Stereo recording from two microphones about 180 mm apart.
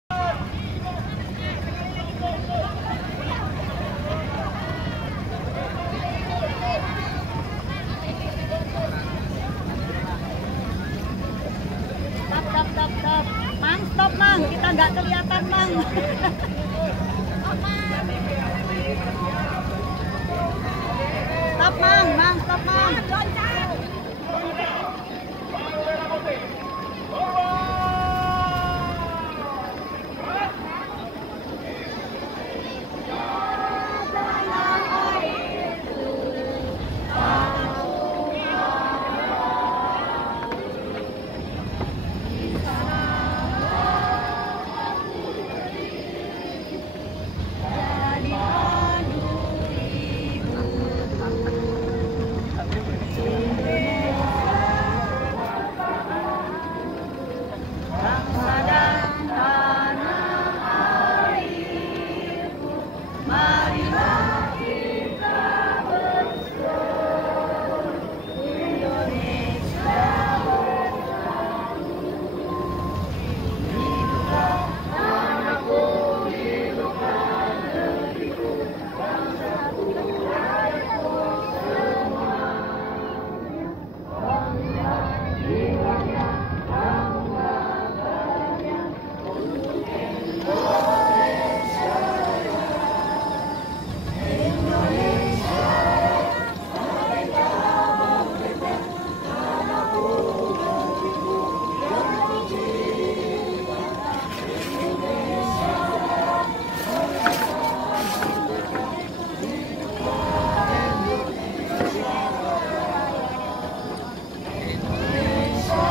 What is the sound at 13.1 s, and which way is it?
Vehicle, 40° left (ahead or behind).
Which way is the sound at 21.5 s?
40° left (ahead or behind).